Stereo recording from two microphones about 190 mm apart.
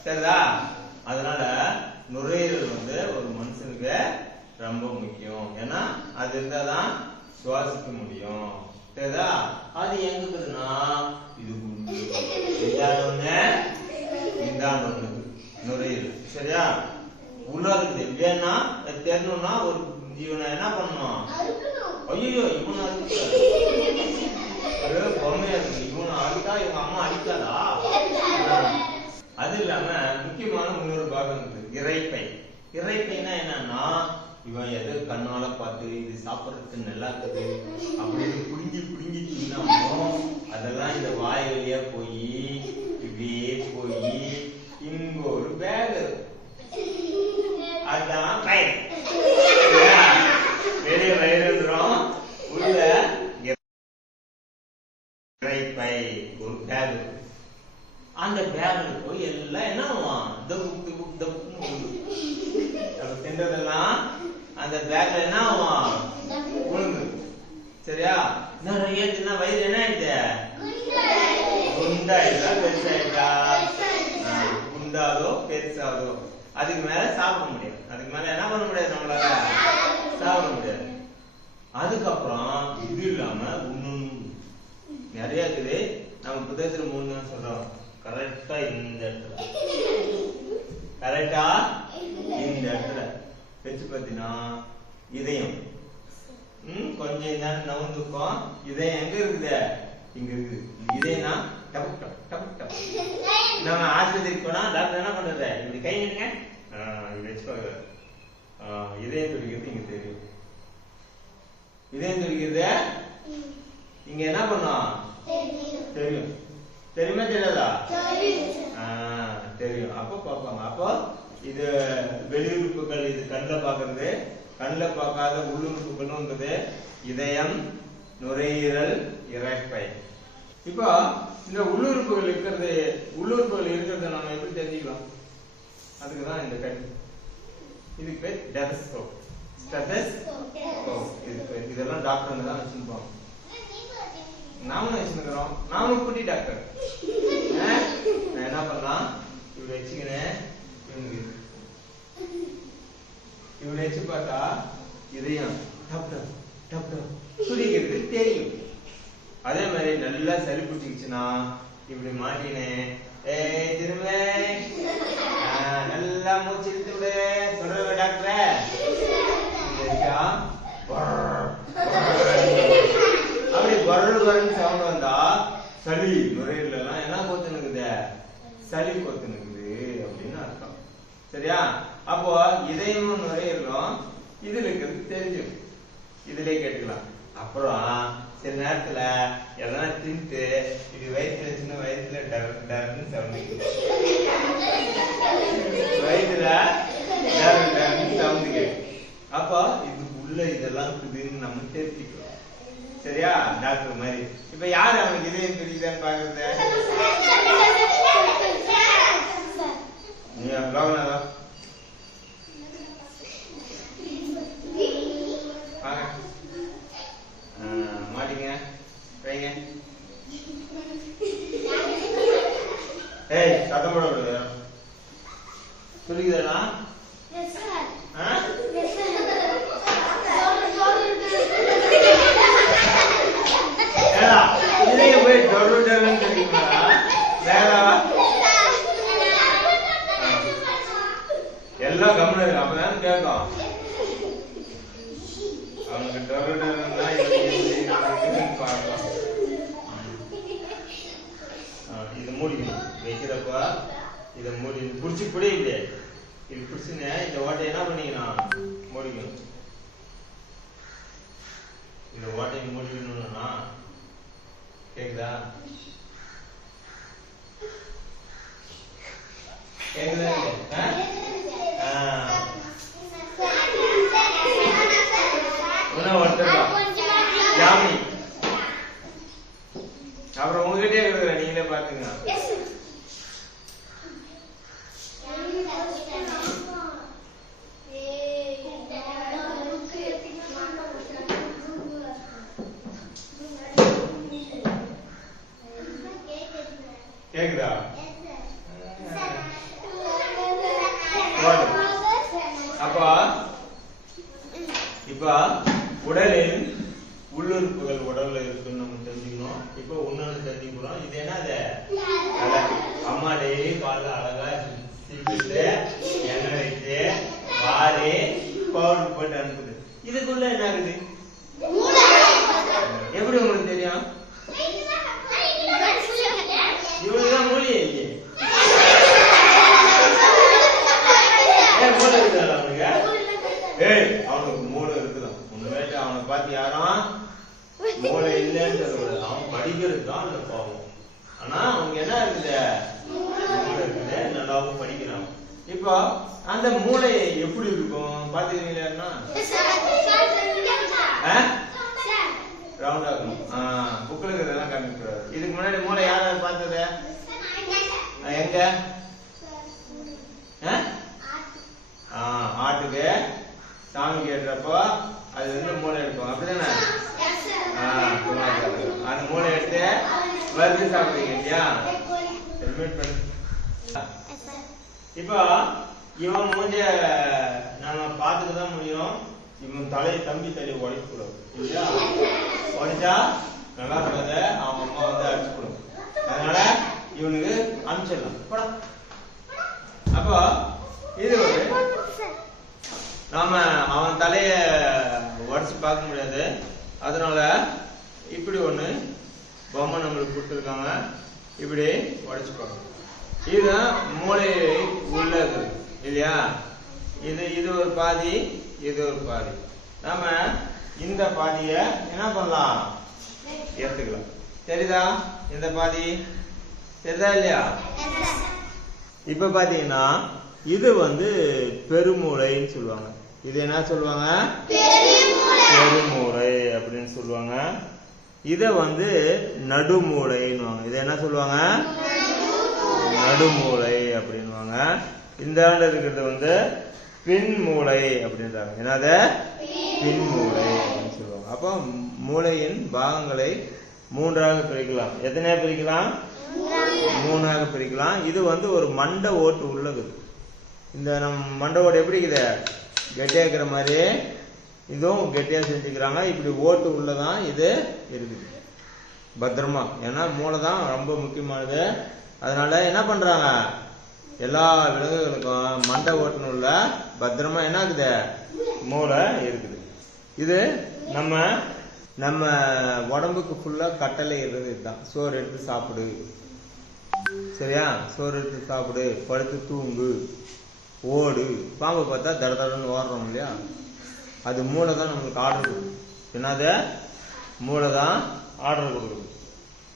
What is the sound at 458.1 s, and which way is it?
Mantra, 20° left (ahead or behind).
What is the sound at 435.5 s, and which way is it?
A man's voice, 15° left (ahead or behind).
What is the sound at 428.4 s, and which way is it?
A man's voice, 5° left (ahead or behind).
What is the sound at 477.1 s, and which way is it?
Music, centre (ahead or behind).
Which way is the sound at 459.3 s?
15° left (ahead or behind).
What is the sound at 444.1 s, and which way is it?
A child's voice, 15° left (ahead or behind).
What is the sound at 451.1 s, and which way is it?
A child's voice, 15° left (ahead or behind).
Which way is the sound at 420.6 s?
20° left (ahead or behind).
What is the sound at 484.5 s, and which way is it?
A man's voice, 15° left (ahead or behind).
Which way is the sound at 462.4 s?
15° left (ahead or behind).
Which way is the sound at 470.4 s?
15° left (ahead or behind).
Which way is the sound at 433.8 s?
15° left (ahead or behind).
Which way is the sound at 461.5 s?
20° left (ahead or behind).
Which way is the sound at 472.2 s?
15° left (ahead or behind).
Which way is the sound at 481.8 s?
15° left (ahead or behind).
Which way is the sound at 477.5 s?
15° left (ahead or behind).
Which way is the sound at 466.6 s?
20° left (ahead or behind).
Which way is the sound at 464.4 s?
20° left (ahead or behind).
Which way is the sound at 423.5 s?
20° left (ahead or behind).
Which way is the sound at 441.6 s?
20° left (ahead or behind).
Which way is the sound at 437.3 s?
5° left (ahead or behind).